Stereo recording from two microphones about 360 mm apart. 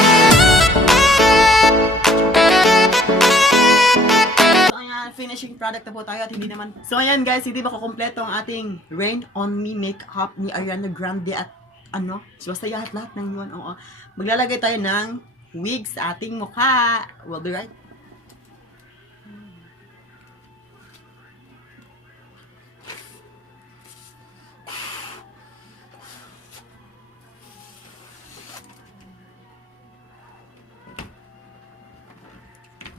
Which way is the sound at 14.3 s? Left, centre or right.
Left.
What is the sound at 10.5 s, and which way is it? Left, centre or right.
Speech, centre.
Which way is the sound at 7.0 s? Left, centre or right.
Left.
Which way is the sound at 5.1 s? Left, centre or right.
Centre.